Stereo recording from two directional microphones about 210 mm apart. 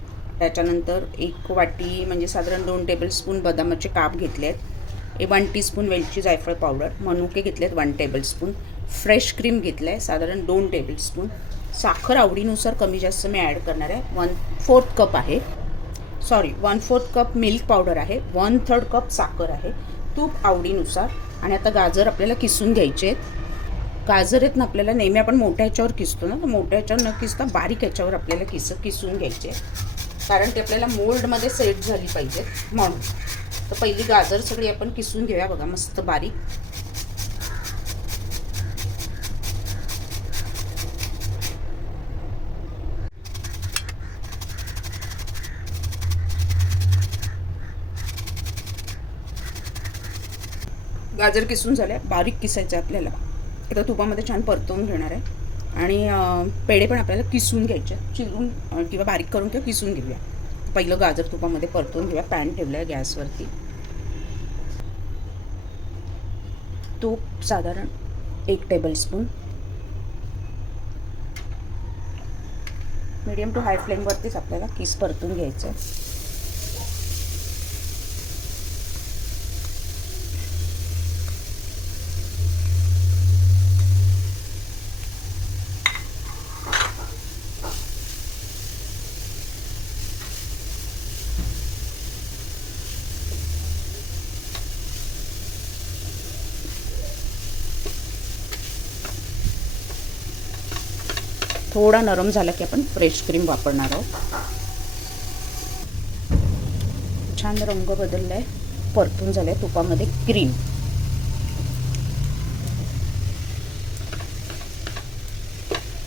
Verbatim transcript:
त्याच्यानंतर एक वाटी म्हणजे साधारण दोन टेबलस्पून बदामाचे काप घेतले आहेत, वन टीस्पून वेलची जायफळ पावडर, मनुके घेतलेत वन टेबलस्पून, फ्रेश क्रीम घेतलं आहे साधारण दोन टेबलस्पून, साखर आवडीनुसार कमी जास्त मी ॲड करणार आहे, वन फोर्थ कप आहे, sorry one fourth cup milk powder आहे, वन थर्ड कप साखर आहे, तूप आवडीनुसार. आणि आता गाजर आपल्याला किसून घ्यायचे आहेत. गाजर आहेत ना आपल्याला नेहमी आपण मोठ्या ह्याच्यावर किसतो ना, तर मोठ्या ह्याच्यावर न किसता बारीक ह्याच्यावर आपल्याला किस किसून घ्यायचे, कारण ते आपल्याला मोल्डमध्ये सेट झाली पाहिजेत म्हणून. तर पहिली गाजर सगळी आपण किसून घेऊया. बघा मस्त बारीक. गाजर किसून झाल्या, बारीक किसायचं आहे आपल्याला. आता तुपामध्ये छान परतवून घेणार आहे. आणि पेढे पण आपल्याला किसून घ्यायचे, चिरून किंवा बारीक करून किंवा किसून घेऊया. पहिलं गाजर तुपामध्ये परतवून घेऊया. पॅन ठेवलं आहे गॅसवरती. तूप साधारण एक टेबलस्पून, मीडियम टू हाय फ्लेमवरतीच आपल्याला किस परतून घ्यायचं आहे. थोडा नरम झाला की आपण फ्रेश क्रीम वापरणार आहोत. छान रंग बदलला आहे, परतून झालं आहे तुपामध्ये क्रीम.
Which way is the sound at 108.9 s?
10° right (ahead or behind).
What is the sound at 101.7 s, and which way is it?
Speech, 10° left (ahead or behind).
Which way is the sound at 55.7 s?
45° left (ahead or behind).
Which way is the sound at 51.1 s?
50° left (ahead or behind).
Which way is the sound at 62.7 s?
Centre (ahead or behind).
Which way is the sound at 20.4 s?
45° left (ahead or behind).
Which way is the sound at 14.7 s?
40° left (ahead or behind).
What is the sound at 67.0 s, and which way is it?
A woman's voice, 5° right (ahead or behind).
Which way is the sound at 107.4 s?
5° left (ahead or behind).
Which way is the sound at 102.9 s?
20° right (ahead or behind).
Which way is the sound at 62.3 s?
20° left (ahead or behind).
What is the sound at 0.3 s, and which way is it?
A woman's voice, 45° left (ahead or behind).